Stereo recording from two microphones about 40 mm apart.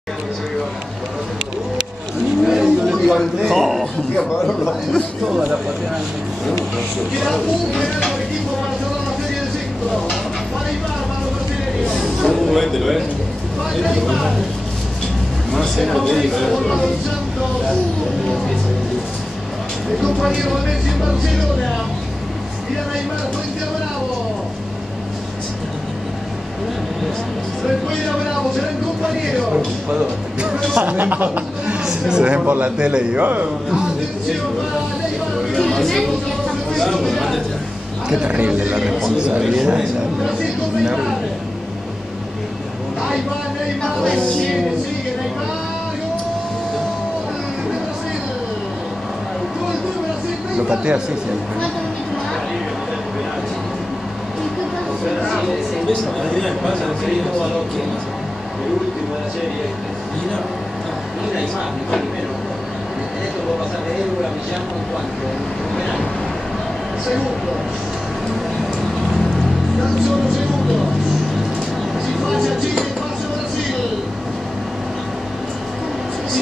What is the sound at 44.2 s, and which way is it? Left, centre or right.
Speech, left.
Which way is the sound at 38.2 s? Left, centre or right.
Right.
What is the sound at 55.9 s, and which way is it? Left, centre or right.
Speech, left.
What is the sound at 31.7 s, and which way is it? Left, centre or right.
A man's voice, centre.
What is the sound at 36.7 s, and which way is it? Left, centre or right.
Speech, centre.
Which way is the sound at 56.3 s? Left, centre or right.
Centre.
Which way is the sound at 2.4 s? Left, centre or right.
Centre.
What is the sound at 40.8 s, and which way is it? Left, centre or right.
Speech, centre.